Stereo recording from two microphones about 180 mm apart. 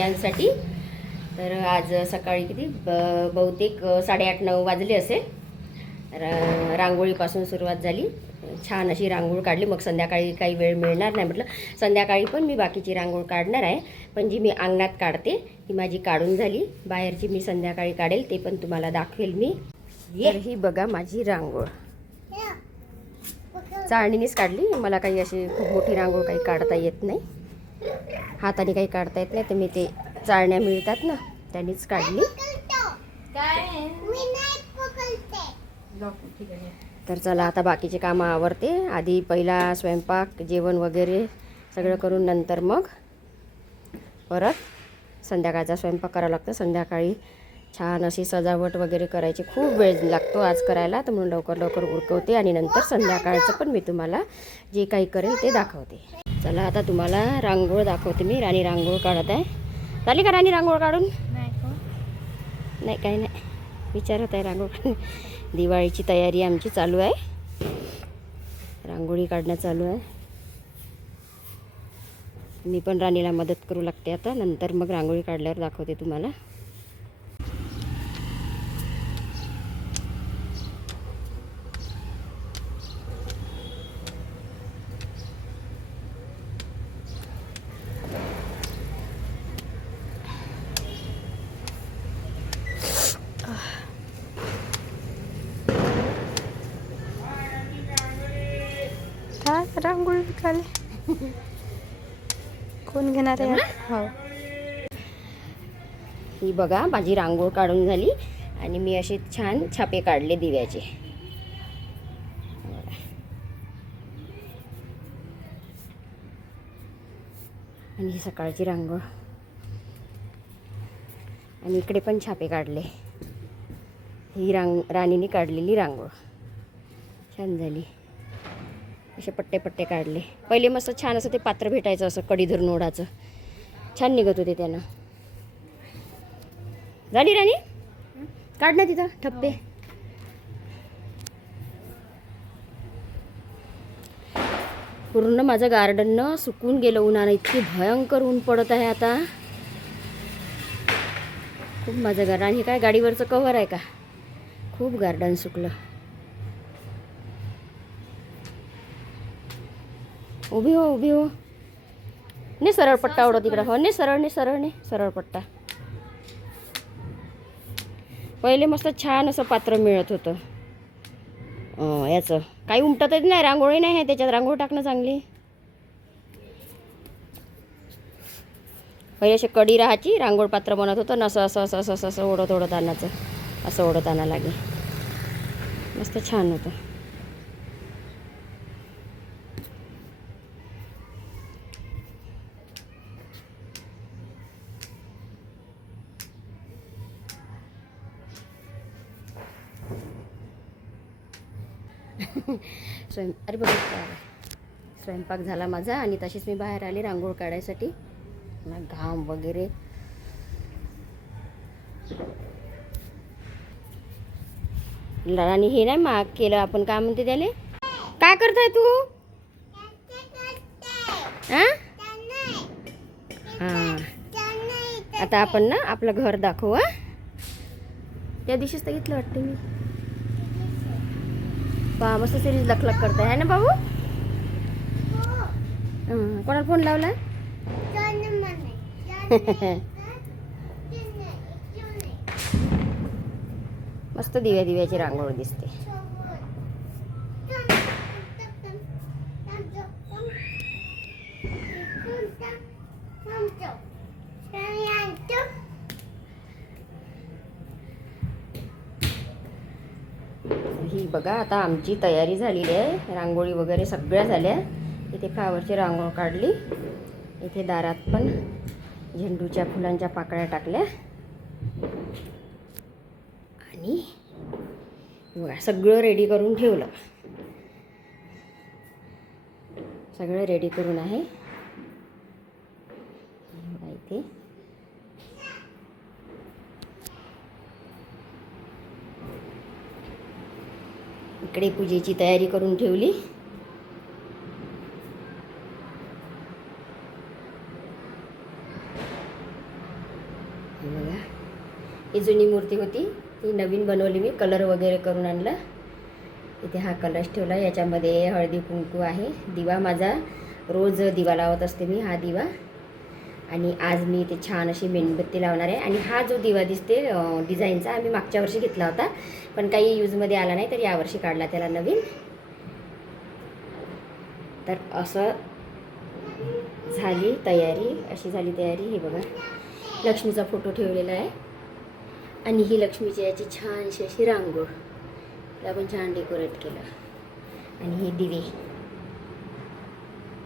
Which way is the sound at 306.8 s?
5° right (ahead or behind).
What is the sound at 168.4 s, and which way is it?
A woman's voice, 5° right (ahead or behind).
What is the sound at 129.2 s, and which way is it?
A woman's voice, 5° right (ahead or behind).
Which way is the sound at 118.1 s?
5° right (ahead or behind).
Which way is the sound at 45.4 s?
5° left (ahead or behind).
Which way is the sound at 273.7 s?
Centre (ahead or behind).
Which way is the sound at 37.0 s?
5° left (ahead or behind).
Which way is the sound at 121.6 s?
5° right (ahead or behind).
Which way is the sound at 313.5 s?
5° right (ahead or behind).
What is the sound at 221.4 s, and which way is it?
A woman's voice, centre (ahead or behind).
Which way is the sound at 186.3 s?
5° right (ahead or behind).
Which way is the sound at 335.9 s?
Centre (ahead or behind).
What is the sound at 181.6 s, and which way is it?
Speech, centre (ahead or behind).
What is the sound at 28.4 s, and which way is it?
A woman's voice, centre (ahead or behind).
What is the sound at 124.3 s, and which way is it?
A woman's voice, 5° right (ahead or behind).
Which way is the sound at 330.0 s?
Centre (ahead or behind).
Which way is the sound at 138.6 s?
15° right (ahead or behind).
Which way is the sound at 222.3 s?
Centre (ahead or behind).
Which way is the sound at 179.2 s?
5° right (ahead or behind).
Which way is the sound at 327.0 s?
5° right (ahead or behind).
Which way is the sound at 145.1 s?
Centre (ahead or behind).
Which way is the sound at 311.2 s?
Centre (ahead or behind).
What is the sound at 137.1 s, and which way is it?
A woman's voice, 5° right (ahead or behind).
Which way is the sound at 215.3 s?
5° right (ahead or behind).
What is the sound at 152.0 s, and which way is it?
A woman's voice, centre (ahead or behind).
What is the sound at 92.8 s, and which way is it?
Sneeze, 5° right (ahead or behind).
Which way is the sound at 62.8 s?
Centre (ahead or behind).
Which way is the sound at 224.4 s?
15° right (ahead or behind).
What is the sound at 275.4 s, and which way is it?
A woman's voice, 5° right (ahead or behind).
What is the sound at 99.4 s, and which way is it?
Speech, centre (ahead or behind).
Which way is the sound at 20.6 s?
Centre (ahead or behind).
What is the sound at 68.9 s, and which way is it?
Speech, centre (ahead or behind).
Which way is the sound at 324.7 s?
5° right (ahead or behind).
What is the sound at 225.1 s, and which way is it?
A child's voice, 10° right (ahead or behind).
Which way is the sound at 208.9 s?
Centre (ahead or behind).